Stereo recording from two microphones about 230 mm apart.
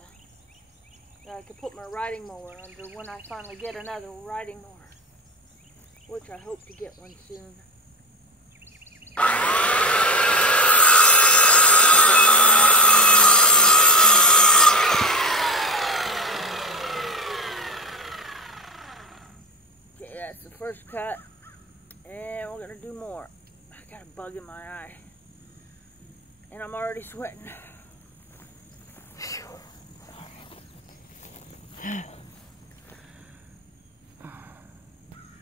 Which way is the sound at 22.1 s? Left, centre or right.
Centre.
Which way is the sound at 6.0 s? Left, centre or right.
Centre.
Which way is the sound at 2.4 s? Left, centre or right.
Centre.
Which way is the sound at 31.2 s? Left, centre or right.
Left.